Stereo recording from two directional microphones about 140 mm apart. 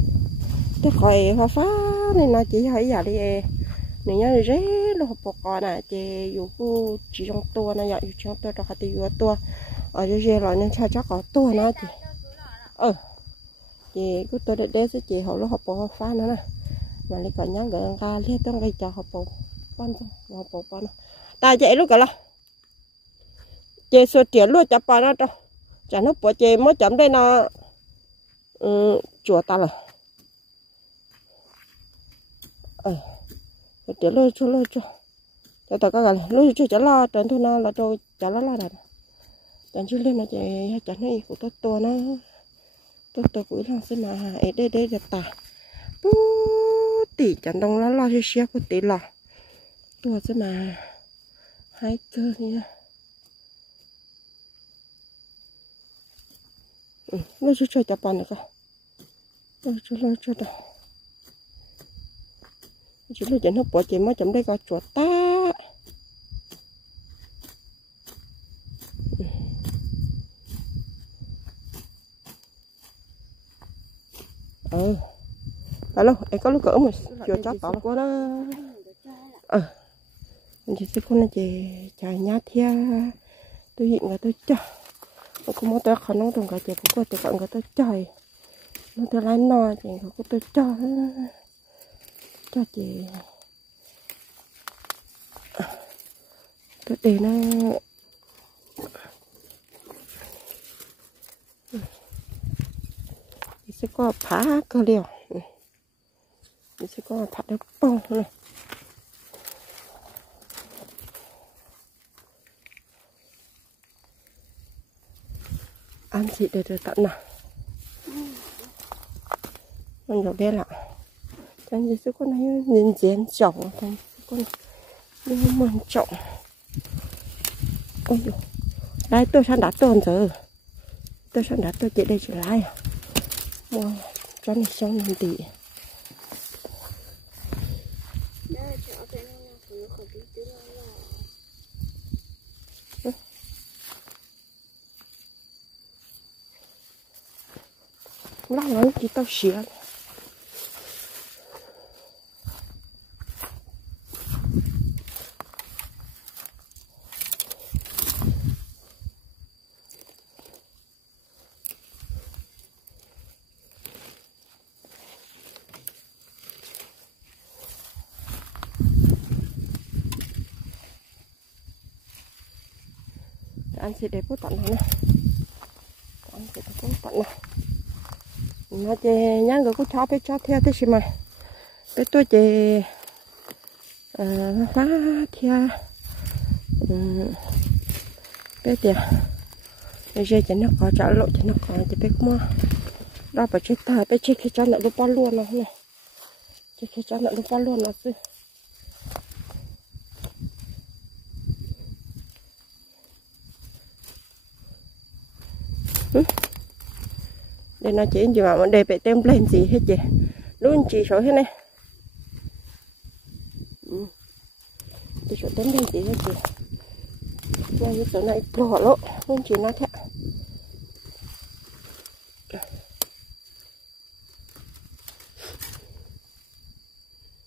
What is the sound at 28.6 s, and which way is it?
Speech, 40° left (ahead or behind).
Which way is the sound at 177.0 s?
Centre (ahead or behind).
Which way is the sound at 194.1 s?
40° right (ahead or behind).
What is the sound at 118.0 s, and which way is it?
Splash, 15° right (ahead or behind).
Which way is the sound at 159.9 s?
55° right (ahead or behind).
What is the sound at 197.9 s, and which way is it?
Speech, 70° right (ahead or behind).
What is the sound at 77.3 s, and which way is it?
Speech, 25° left (ahead or behind).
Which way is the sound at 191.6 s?
75° left (ahead or behind).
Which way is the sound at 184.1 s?
25° right (ahead or behind).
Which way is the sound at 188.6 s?
35° right (ahead or behind).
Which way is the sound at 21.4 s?
50° left (ahead or behind).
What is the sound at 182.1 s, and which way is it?
Speech, 55° right (ahead or behind).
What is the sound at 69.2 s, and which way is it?
Walk, 40° left (ahead or behind).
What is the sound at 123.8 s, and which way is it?
Speech, 15° right (ahead or behind).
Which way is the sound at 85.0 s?
20° right (ahead or behind).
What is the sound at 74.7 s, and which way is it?
Speech, 45° left (ahead or behind).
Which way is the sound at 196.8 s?
40° right (ahead or behind).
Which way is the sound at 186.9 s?
40° right (ahead or behind).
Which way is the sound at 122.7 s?
25° right (ahead or behind).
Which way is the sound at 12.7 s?
45° left (ahead or behind).